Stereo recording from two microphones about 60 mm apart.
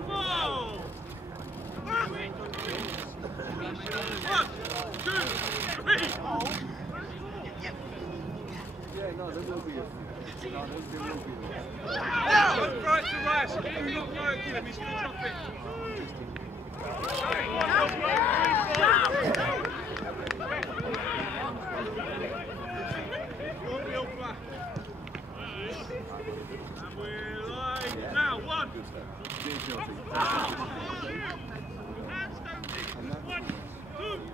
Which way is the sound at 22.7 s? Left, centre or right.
Centre.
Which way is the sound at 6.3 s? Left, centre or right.
Right.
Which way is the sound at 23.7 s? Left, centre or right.
Centre.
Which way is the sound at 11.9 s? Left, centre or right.
Centre.